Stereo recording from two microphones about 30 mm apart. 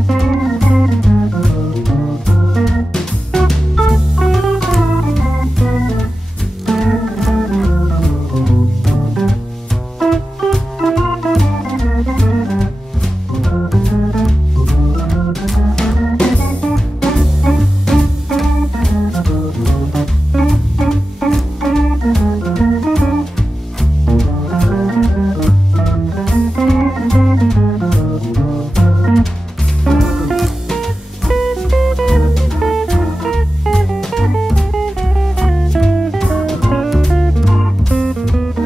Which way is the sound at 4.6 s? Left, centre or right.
Centre.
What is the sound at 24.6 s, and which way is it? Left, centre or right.
Music, centre.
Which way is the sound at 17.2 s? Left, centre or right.
Centre.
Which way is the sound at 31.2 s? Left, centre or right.
Centre.